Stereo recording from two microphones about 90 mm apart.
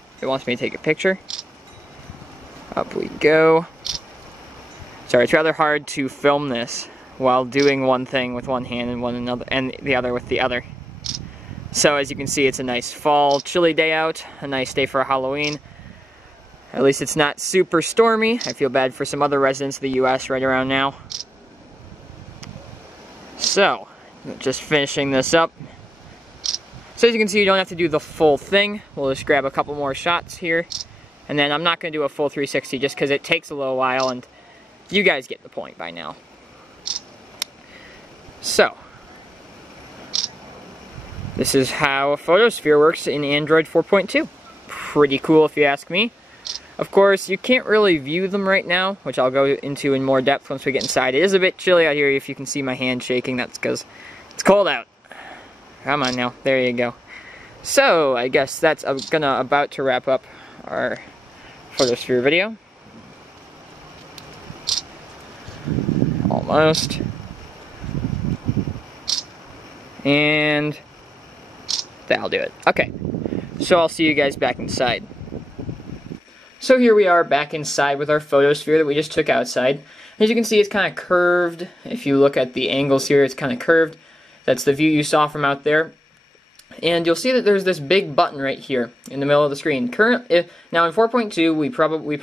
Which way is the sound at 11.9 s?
15° right (ahead or behind).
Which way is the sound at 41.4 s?
10° right (ahead or behind).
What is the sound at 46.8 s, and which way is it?
Speech, 15° right (ahead or behind).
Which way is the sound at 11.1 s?
5° right (ahead or behind).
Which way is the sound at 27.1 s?
5° right (ahead or behind).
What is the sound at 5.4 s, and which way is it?
Speech, 15° right (ahead or behind).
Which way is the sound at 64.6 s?
5° right (ahead or behind).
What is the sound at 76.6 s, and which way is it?
Speech, 5° left (ahead or behind).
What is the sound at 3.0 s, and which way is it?
Speech, 15° right (ahead or behind).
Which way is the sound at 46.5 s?
5° right (ahead or behind).